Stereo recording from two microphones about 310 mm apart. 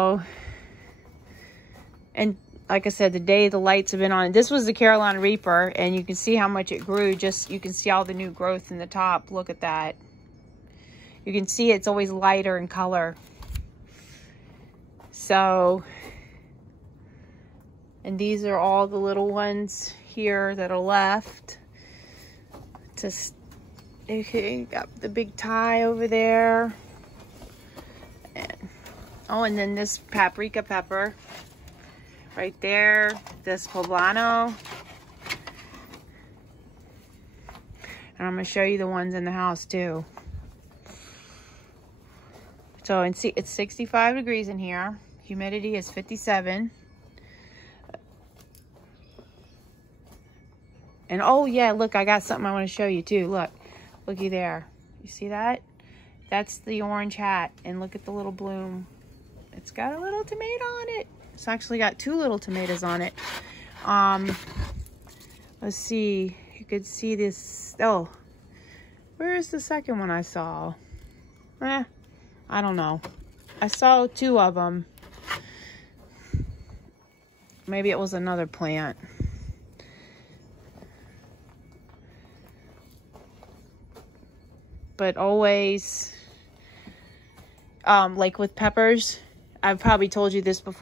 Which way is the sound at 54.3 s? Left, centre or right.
Centre.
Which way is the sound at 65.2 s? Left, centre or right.
Centre.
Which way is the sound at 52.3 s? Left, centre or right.
Centre.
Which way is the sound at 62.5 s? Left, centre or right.
Centre.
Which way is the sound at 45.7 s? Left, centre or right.
Centre.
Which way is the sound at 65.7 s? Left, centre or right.
Left.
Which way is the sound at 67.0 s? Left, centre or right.
Centre.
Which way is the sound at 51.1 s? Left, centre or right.
Centre.